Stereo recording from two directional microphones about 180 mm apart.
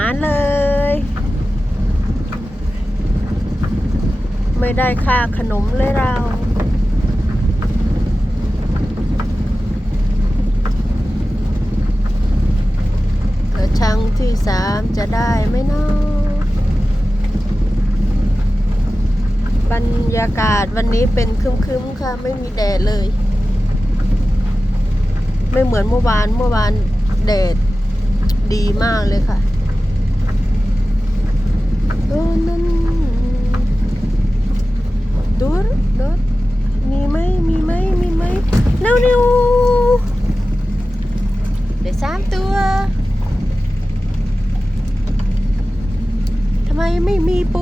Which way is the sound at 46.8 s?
Centre (ahead or behind).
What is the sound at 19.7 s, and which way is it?
Speech, 15° left (ahead or behind).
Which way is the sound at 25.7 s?
15° left (ahead or behind).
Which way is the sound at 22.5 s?
20° left (ahead or behind).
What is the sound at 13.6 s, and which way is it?
Speech, 20° left (ahead or behind).